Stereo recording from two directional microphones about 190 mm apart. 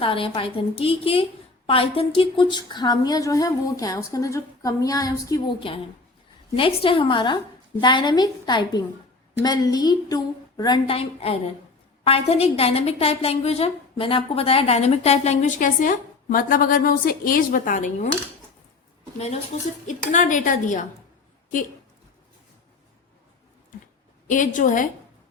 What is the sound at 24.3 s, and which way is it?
A woman's voice, 40° left (ahead or behind).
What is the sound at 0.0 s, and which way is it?
A woman's voice, 25° left (ahead or behind).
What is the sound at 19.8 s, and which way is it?
A woman's voice, 40° left (ahead or behind).